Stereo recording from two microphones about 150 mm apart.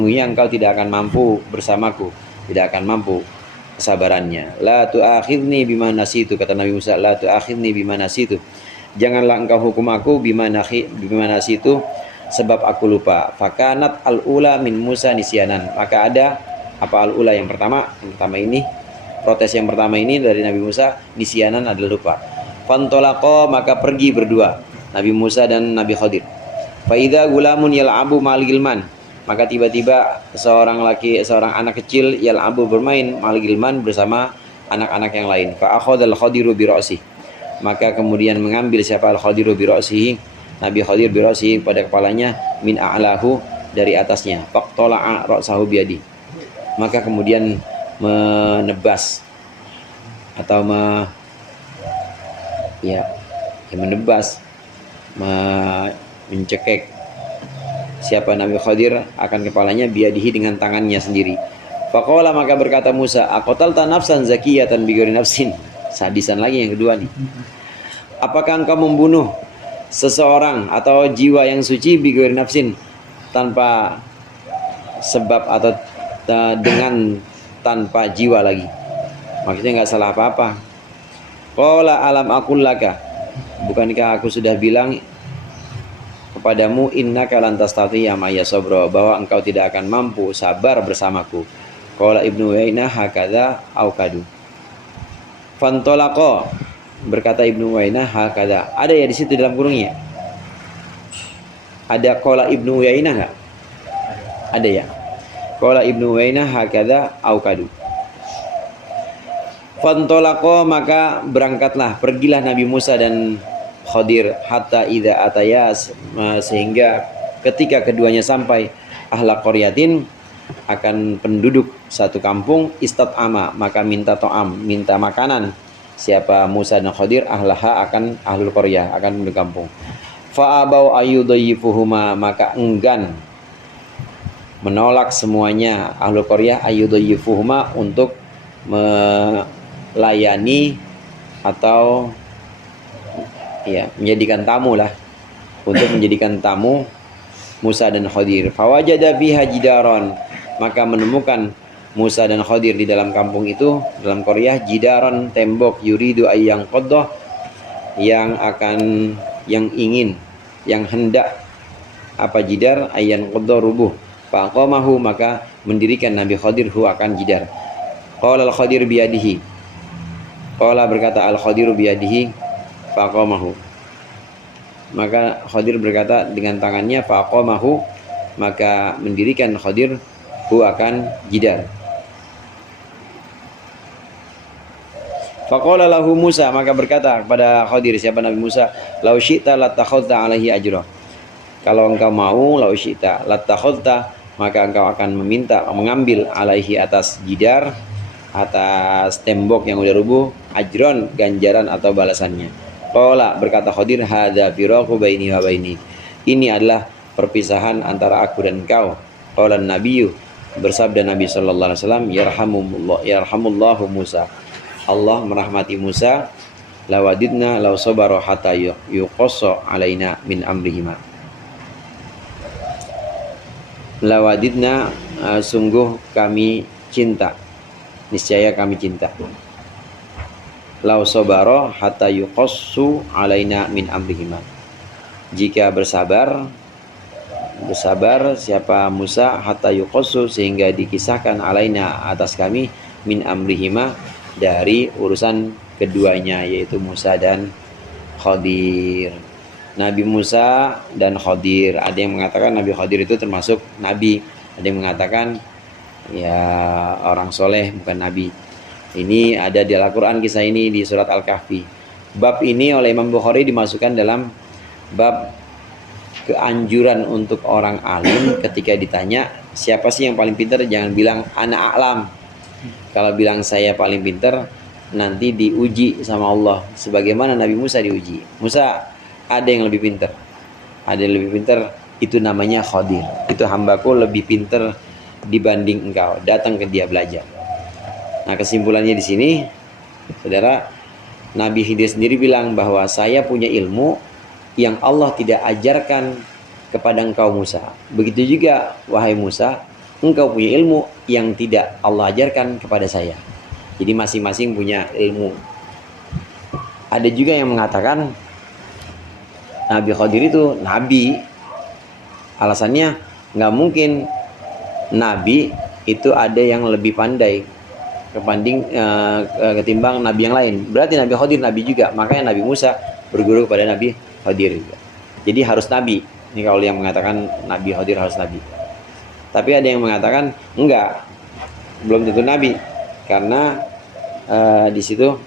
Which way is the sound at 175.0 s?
45° left (ahead or behind).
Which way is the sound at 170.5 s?
40° left (ahead or behind).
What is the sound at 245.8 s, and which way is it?
Speech, 50° left (ahead or behind).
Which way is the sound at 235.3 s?
40° left (ahead or behind).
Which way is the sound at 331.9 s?
50° left (ahead or behind).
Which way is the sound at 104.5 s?
35° left (ahead or behind).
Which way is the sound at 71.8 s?
35° left (ahead or behind).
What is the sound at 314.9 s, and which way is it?
A man's voice, 30° left (ahead or behind).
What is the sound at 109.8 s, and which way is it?
A man's voice, 40° left (ahead or behind).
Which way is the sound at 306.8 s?
35° left (ahead or behind).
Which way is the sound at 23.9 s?
40° left (ahead or behind).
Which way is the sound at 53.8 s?
45° left (ahead or behind).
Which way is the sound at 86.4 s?
35° left (ahead or behind).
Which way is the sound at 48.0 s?
40° left (ahead or behind).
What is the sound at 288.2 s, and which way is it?
Speech, 40° left (ahead or behind).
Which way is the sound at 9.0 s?
50° left (ahead or behind).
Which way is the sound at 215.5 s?
50° left (ahead or behind).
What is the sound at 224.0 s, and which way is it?
Speech, 40° left (ahead or behind).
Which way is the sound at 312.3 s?
30° left (ahead or behind).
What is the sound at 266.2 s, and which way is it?
Speech, 40° left (ahead or behind).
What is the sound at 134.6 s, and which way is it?
Speech, 40° left (ahead or behind).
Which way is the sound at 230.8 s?
35° left (ahead or behind).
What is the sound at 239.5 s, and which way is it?
Speech, 35° left (ahead or behind).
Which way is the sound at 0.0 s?
35° left (ahead or behind).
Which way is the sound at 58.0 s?
40° left (ahead or behind).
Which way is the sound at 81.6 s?
40° left (ahead or behind).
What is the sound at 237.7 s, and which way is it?
Speech, 35° left (ahead or behind).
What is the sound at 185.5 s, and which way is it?
A man's voice, 40° left (ahead or behind).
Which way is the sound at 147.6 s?
40° left (ahead or behind).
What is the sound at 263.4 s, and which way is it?
Speech, 35° left (ahead or behind).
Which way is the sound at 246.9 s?
35° left (ahead or behind).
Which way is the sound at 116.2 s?
55° left (ahead or behind).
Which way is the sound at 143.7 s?
45° left (ahead or behind).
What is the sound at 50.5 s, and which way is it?
Speech, 40° left (ahead or behind).